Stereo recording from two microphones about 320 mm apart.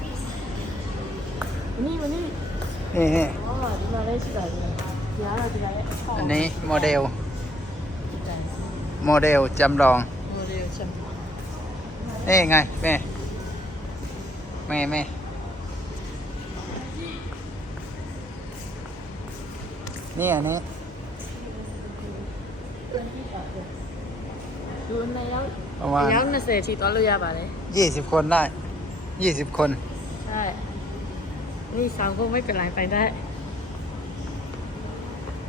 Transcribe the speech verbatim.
นี่มันนี่นี่อ๋อมาได้ชื่ออะไรยาอะไรอันนี้โมเดลโมเดลจำลองโมเดลจำลองนี่ไงแม่แม่แม่นี่อันนี้ดูในแล้วประมาณแล้วน่าเสียชีตอนเรือยาบ่าเลยยี่สิบคนได้ยี่สิบคนใช่นี่สามคนไม่เป็นไรไปได้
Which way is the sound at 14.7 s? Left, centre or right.
Centre.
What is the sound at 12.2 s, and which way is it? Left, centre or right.
Speech, centre.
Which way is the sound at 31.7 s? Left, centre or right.
Left.